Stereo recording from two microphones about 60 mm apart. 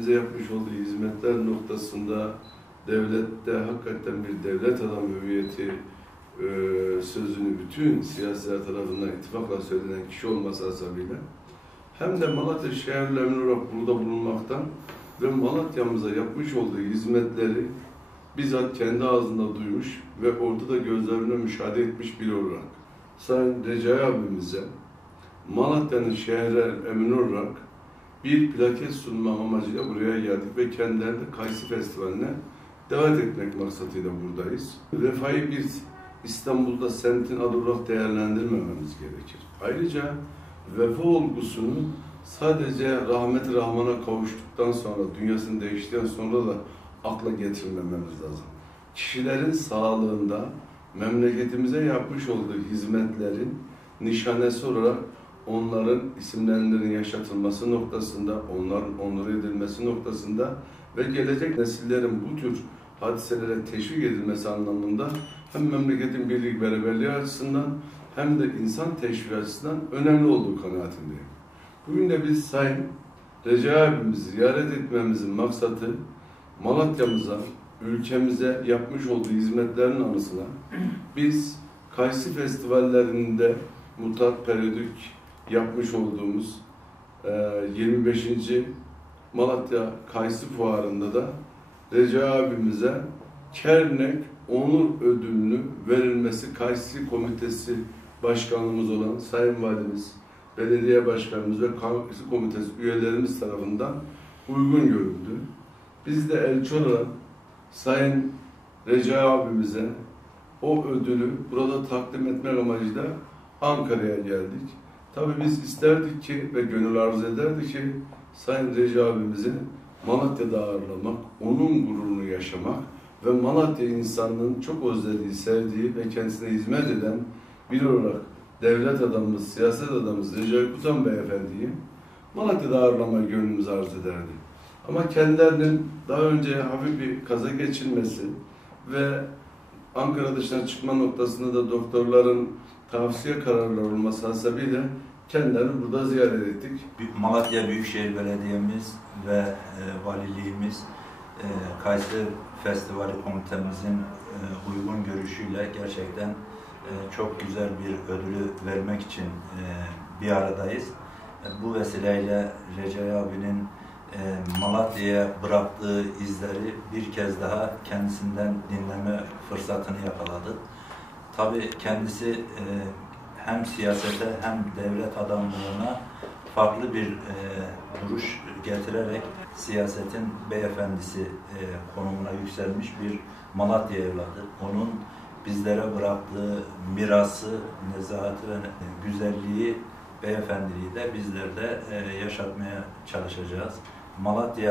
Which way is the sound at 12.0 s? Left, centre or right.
Centre.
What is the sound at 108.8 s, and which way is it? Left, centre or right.
A man's voice, centre.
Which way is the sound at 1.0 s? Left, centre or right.
Centre.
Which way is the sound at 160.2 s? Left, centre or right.
Centre.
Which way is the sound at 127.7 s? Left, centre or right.
Centre.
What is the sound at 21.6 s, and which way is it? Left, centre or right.
A man's voice, centre.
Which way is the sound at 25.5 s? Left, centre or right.
Centre.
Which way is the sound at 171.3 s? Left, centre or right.
Centre.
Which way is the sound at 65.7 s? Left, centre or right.
Centre.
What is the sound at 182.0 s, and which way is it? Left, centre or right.
Speech, centre.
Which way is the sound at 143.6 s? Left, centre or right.
Centre.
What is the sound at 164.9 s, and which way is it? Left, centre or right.
Speech, centre.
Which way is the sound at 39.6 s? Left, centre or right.
Centre.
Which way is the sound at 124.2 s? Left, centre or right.
Centre.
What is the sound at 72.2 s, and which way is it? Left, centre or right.
A man's voice, centre.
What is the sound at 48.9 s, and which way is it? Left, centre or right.
Speech, centre.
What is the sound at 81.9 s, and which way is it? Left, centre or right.
A man's voice, centre.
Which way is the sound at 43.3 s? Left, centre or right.
Centre.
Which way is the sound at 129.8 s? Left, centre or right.
Centre.